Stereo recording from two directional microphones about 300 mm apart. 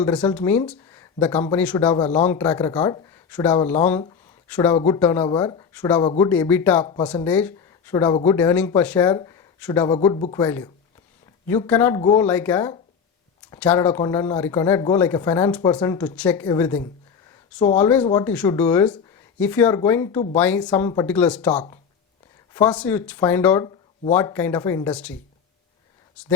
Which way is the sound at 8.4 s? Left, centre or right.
Centre.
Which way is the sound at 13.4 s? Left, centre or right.
Centre.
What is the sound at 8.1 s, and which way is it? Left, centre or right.
Speech, centre.